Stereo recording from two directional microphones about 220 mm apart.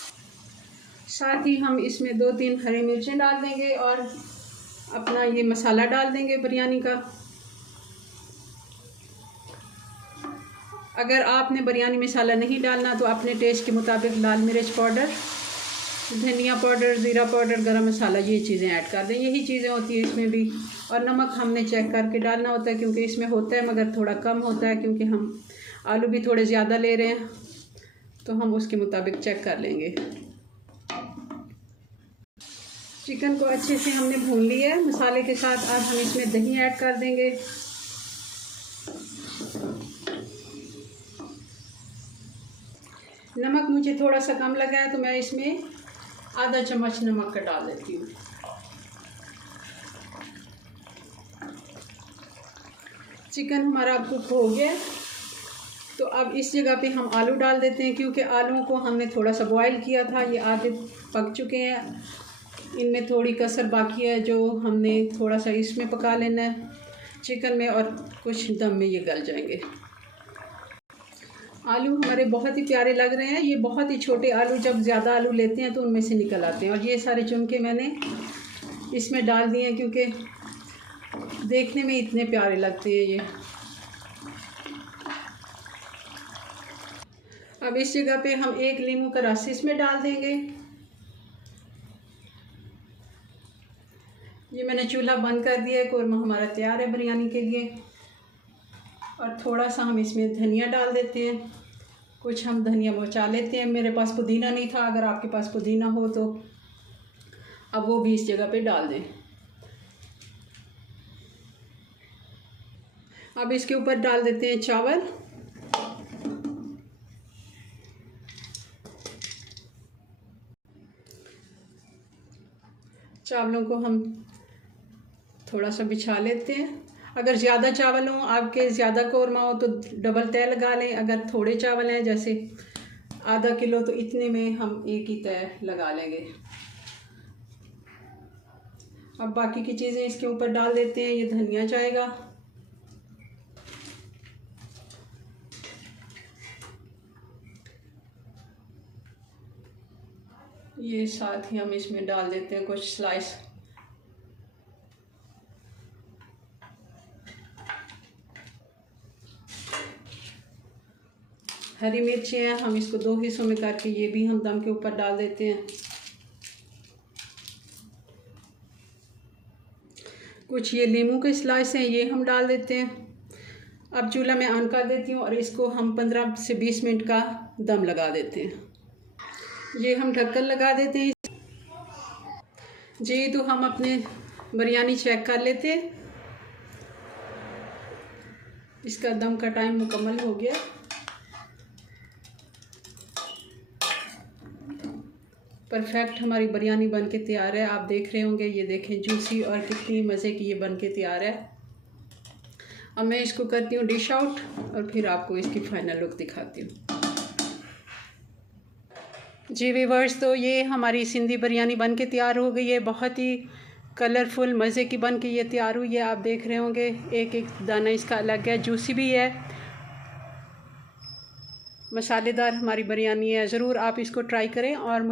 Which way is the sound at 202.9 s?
45° right (ahead or behind).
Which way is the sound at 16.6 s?
45° right (ahead or behind).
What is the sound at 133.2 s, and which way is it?
Speech, 50° right (ahead or behind).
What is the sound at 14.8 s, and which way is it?
Frying, 55° right (ahead or behind).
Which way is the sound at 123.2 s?
50° right (ahead or behind).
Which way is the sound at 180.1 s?
40° right (ahead or behind).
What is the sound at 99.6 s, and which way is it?
Speech, 50° right (ahead or behind).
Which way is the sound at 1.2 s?
45° right (ahead or behind).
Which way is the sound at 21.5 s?
45° right (ahead or behind).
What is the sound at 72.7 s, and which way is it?
Speech, 50° right (ahead or behind).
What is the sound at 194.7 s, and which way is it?
Toilet flush, 10° right (ahead or behind).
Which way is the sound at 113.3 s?
40° right (ahead or behind).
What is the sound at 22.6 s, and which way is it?
Speech, 45° right (ahead or behind).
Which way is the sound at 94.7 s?
50° right (ahead or behind).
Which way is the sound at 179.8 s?
40° right (ahead or behind).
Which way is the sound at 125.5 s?
50° right (ahead or behind).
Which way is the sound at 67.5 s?
45° right (ahead or behind).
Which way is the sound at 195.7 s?
50° right (ahead or behind).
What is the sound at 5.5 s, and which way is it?
A woman's voice, 40° right (ahead or behind).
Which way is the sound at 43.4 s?
50° right (ahead or behind).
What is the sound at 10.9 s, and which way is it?
A woman's voice, 45° right (ahead or behind).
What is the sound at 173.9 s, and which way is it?
A man's voice, 45° right (ahead or behind).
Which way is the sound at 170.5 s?
45° right (ahead or behind).